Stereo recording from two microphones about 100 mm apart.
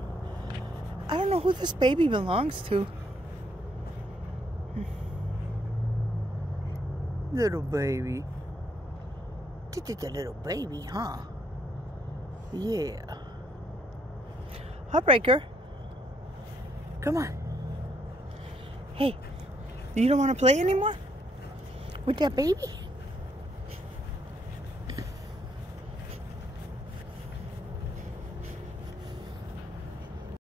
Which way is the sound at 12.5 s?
35° right (ahead or behind).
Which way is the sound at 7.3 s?
30° right (ahead or behind).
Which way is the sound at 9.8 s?
35° right (ahead or behind).